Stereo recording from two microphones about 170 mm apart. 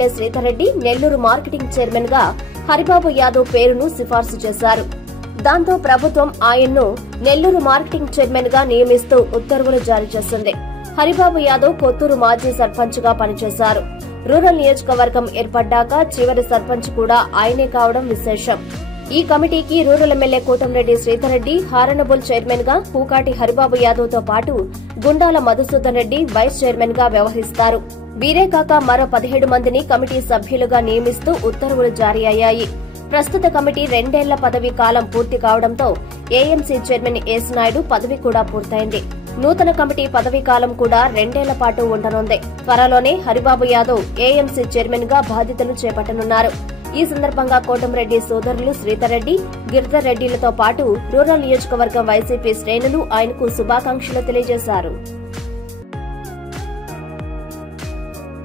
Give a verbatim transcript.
Sridhar Reddy Nellore marketing chairman గా హరిబాబు యాదవ్ పేరును సిఫార్సు చేశారు. దాంతో ప్రభుత్వం ఆయన్ను నెల్లూరు మార్కెటింగ్ చైర్మన్ గా నియమిస్తూ ఉత్తర్వులు జారీ చేసింది. హరిబాబు యాదవ్ కొత్తూరు మాజీ సర్పంచ్ గా పనిచేశారు. రూరల్ నియోజకవర్గం ఏర్పడ్డాక చివరి సర్పంచ్ కూడా ఆయనే కావడం విశేషం. ఈ కమిటీకి rural MLA Kotamreddy Sridhar Reddy హారనబుల్ chairman గా, పూకాటి హరిబాబు యాదవ్ తో పాటు గుండాల మధుసూదన్ రెడ్డి వైస్ చైర్మన్ గా వ్యవహరిస్తారు. వీరే కాక మరో పదిహేడు మందిని కమిటీ సభ్యులుగా నియమిస్తూ ఉత్తర్వులు జారీ అయ్యాయి. ప్రస్తుత కమిటీ రెండేళ్ల పదవీ కాలం పూర్తి కావడంతో ఏఎంసీ చైర్మన్ ఏసు నాయుడు పదవి కూడా పూర్తయింది. నూతన కమిటీ పదవీ కాలం కూడా రెండేళ్ల పాటు ఉండనుంది. త్వరలోనే హరిబాబు యాదవ్ ఏఎంసీ చైర్మన్ గా బాధ్యతలు చేపట్టనున్నారు. ఈ సందర్భంగా కోటంరెడ్డి సోదరులు శ్రీధర్రెడ్డి, గిరిధర్ రెడ్డిలతో పాటు రూరల్ నియోజకవర్గం వైసీపీ శ్రేణులు ఆయనకు శుభాకాంక్షలు తెలియజేశారు.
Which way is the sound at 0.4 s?
20° left (ahead or behind).